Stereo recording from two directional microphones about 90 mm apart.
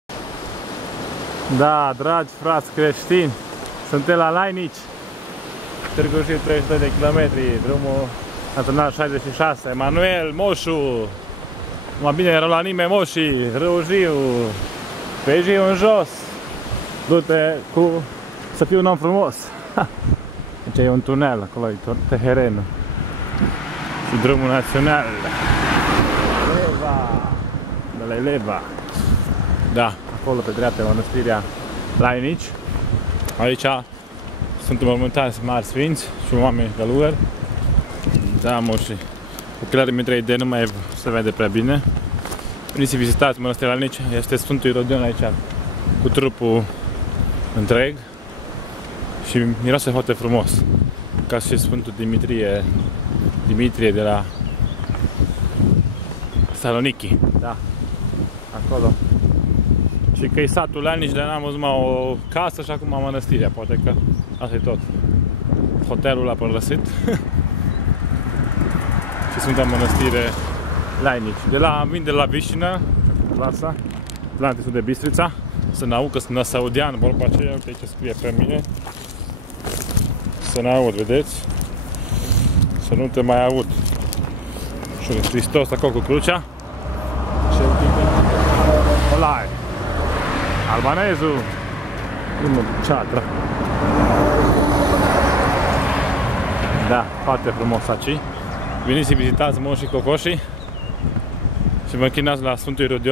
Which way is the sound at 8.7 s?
20° right (ahead or behind).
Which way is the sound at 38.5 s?
15° left (ahead or behind).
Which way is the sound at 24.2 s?
15° right (ahead or behind).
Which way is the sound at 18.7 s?
55° right (ahead or behind).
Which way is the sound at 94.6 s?
50° right (ahead or behind).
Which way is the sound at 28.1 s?
30° right (ahead or behind).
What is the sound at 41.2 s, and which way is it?
Speech, centre (ahead or behind).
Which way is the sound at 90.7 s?
5° right (ahead or behind).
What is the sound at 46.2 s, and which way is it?
Speech, 10° left (ahead or behind).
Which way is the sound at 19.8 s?
20° right (ahead or behind).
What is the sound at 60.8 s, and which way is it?
Speech, 5° left (ahead or behind).